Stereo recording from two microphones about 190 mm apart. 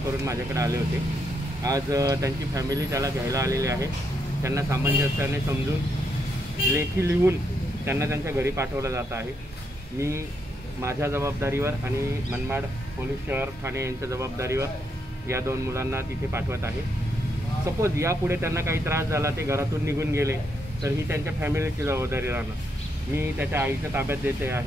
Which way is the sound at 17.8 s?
15° right (ahead or behind).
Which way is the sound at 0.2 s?
15° right (ahead or behind).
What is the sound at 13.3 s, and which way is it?
Speech, 15° right (ahead or behind).